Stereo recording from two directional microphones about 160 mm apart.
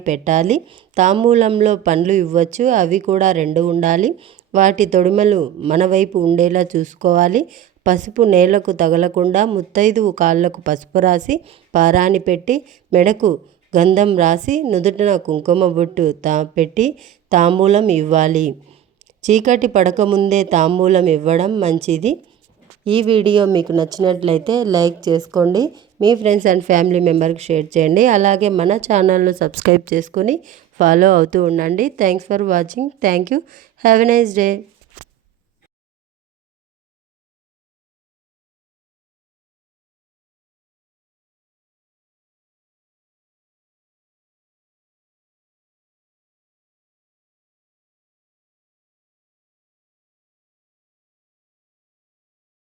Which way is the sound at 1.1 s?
35° right (ahead or behind).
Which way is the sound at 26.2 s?
55° right (ahead or behind).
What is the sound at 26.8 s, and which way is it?
A woman's voice, 40° right (ahead or behind).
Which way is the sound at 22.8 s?
30° right (ahead or behind).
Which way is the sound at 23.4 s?
20° right (ahead or behind).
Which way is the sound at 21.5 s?
35° right (ahead or behind).